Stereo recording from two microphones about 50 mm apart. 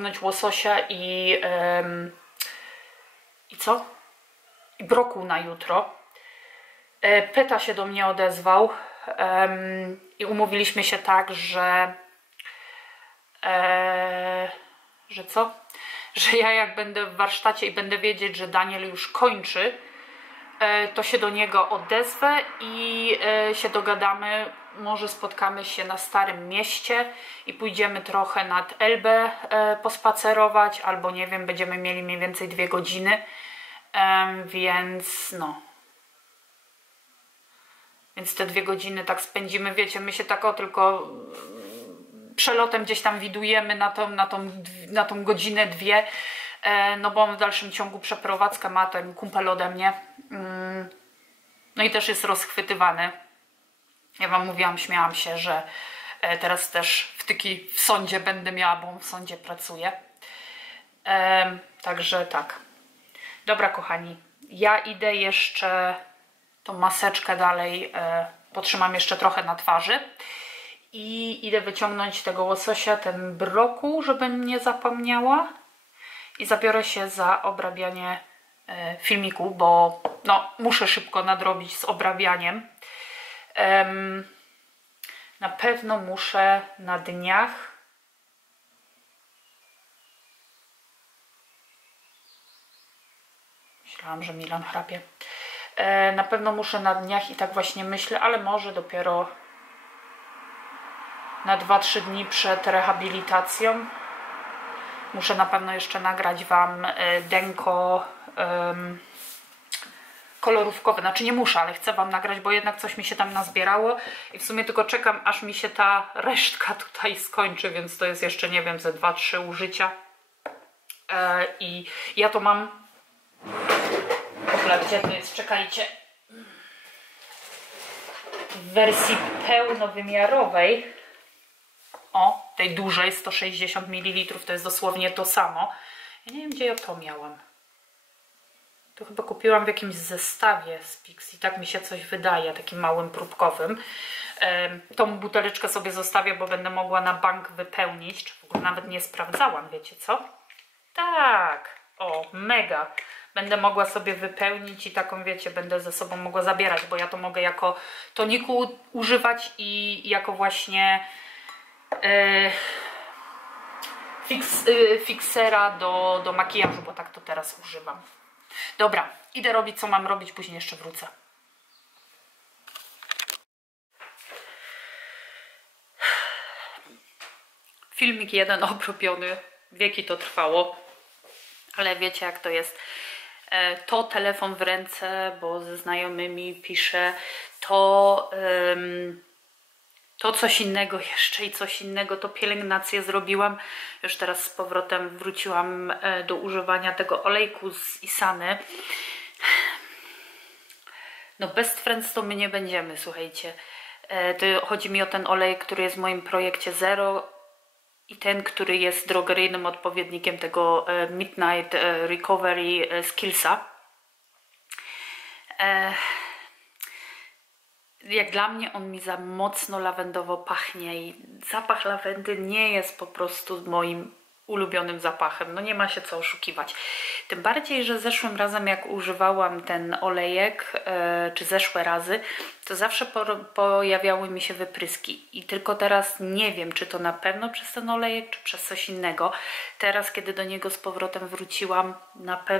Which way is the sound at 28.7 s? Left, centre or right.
Centre.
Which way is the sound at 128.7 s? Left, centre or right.
Right.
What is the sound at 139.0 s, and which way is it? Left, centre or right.
Speech, centre.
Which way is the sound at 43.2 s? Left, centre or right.
Centre.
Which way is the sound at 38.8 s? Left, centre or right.
Centre.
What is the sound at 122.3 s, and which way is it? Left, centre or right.
Speech, centre.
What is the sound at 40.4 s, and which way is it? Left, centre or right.
Speech, centre.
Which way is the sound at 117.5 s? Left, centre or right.
Centre.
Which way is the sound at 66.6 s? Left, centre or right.
Centre.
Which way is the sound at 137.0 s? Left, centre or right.
Centre.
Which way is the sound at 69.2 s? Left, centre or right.
Centre.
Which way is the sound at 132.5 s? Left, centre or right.
Centre.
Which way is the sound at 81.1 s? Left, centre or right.
Centre.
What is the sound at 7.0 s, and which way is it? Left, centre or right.
A woman's voice, centre.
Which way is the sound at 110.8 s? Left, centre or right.
Centre.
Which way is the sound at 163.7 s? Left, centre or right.
Centre.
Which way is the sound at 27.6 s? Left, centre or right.
Centre.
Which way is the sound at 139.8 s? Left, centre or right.
Centre.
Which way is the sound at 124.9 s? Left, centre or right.
Right.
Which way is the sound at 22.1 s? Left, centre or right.
Centre.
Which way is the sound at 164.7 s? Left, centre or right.
Centre.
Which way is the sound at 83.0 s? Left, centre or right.
Centre.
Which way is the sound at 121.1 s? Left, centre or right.
Centre.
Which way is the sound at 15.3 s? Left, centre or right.
Centre.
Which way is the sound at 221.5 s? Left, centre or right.
Centre.